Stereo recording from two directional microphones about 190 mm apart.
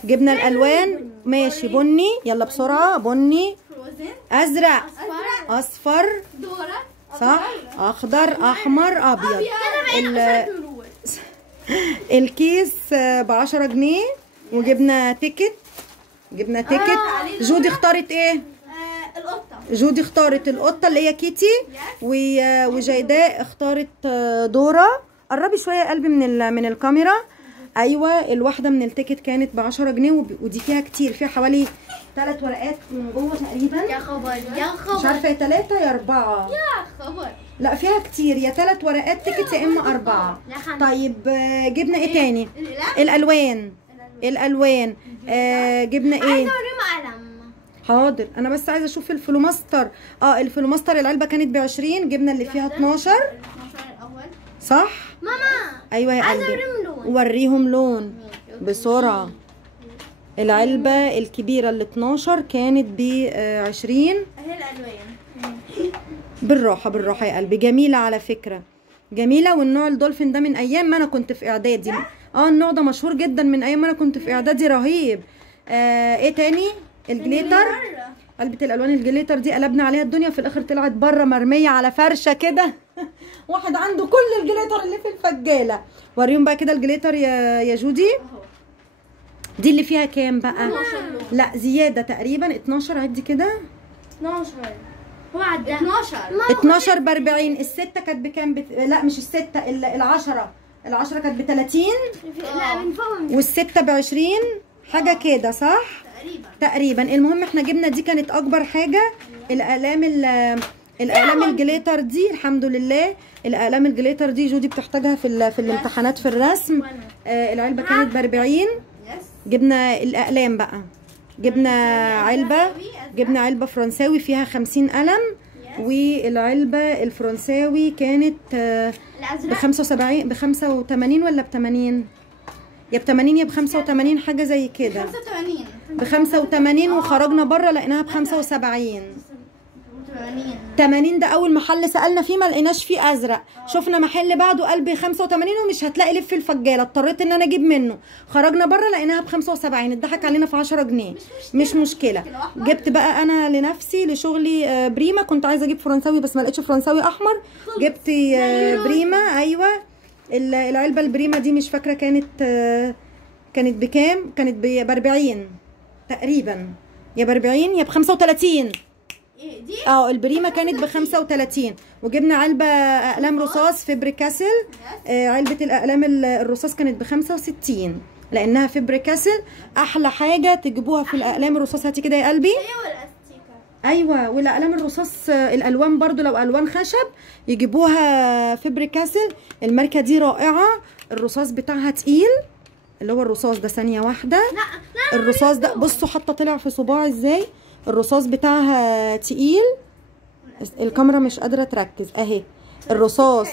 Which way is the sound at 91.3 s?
60° right (ahead or behind).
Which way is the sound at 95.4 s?
Centre (ahead or behind).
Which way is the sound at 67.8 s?
40° right (ahead or behind).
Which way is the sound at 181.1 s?
30° right (ahead or behind).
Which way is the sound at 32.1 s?
65° right (ahead or behind).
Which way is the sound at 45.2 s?
50° right (ahead or behind).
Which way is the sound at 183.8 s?
60° right (ahead or behind).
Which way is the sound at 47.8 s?
55° right (ahead or behind).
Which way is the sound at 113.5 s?
45° right (ahead or behind).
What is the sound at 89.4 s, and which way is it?
A woman's voice, 50° right (ahead or behind).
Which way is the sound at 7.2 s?
45° right (ahead or behind).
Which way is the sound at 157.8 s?
45° right (ahead or behind).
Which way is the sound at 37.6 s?
55° right (ahead or behind).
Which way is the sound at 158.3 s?
45° right (ahead or behind).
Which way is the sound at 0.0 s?
45° right (ahead or behind).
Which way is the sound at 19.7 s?
50° right (ahead or behind).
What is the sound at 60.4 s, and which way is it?
Speech, 35° right (ahead or behind).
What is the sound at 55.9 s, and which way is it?
A woman's voice, 45° right (ahead or behind).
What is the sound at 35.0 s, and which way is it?
A woman's voice, 60° right (ahead or behind).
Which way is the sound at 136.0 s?
50° right (ahead or behind).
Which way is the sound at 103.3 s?
50° right (ahead or behind).